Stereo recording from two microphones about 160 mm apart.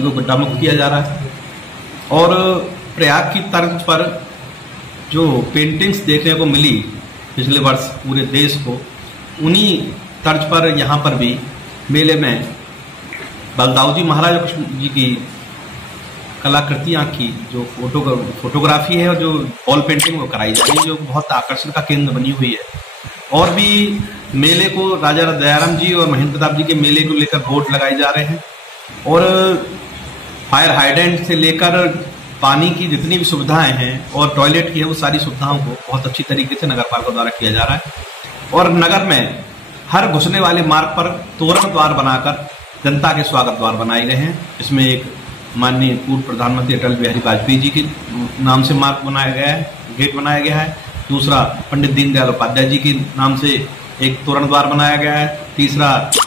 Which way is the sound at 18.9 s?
15° right (ahead or behind).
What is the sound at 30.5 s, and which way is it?
A man's voice, 15° right (ahead or behind).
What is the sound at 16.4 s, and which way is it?
A man's voice, 15° right (ahead or behind).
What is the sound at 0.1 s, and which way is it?
A man's voice, 15° right (ahead or behind).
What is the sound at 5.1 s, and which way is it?
A man's voice, 15° right (ahead or behind).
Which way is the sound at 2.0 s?
15° right (ahead or behind).